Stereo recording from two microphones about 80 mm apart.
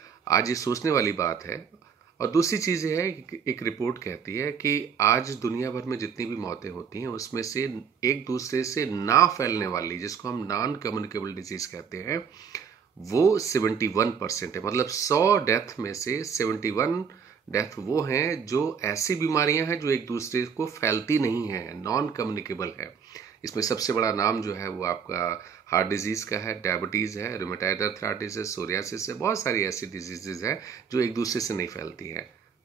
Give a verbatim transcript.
आज ये सोचने वाली बात है। और दूसरी चीज़ है, एक रिपोर्ट कहती है कि आज दुनिया भर में जितनी भी मौतें होती हैं उसमें से एक दूसरे से ना फैलने वाली, जिसको हम नॉन कम्युनिकेबल डिजीज कहते हैं, वो इकहत्तर परसेंट है। मतलब सौ डेथ में से इकहत्तर डेथ वो हैं जो ऐसी बीमारियां हैं जो एक दूसरे को फैलती नहीं है, नॉन कम्युनिकेबल है। इसमें सबसे बड़ा नाम जो है वो आपका हार्ट डिजीज़ का है, डायबिटीज़ है, रूमेटॉइड आर्थराइटिस है, सोरियासिस है, बहुत सारी ऐसी डिजीजेज हैं जो एक दूसरे से नहीं फैलती हैं।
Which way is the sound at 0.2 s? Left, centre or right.
Left.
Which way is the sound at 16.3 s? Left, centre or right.
Left.